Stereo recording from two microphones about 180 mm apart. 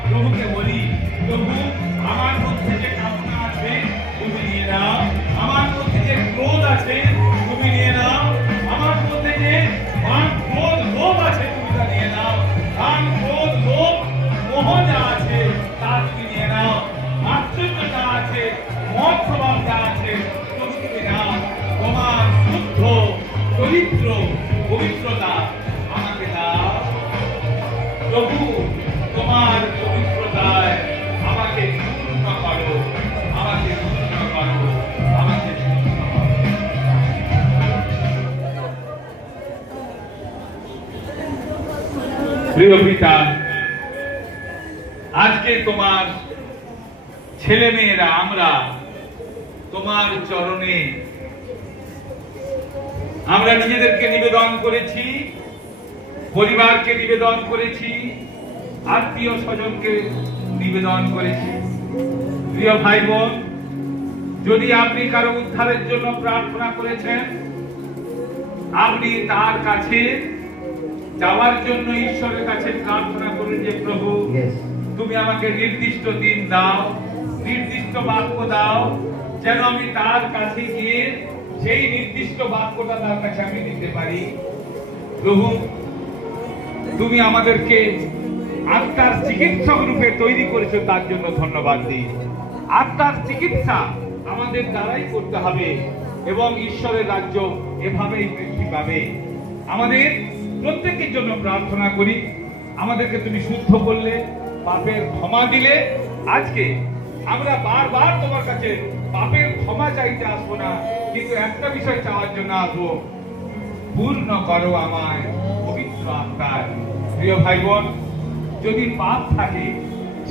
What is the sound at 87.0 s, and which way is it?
A man's voice, 25° right (ahead or behind).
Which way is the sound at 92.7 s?
Centre (ahead or behind).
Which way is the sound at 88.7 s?
50° right (ahead or behind).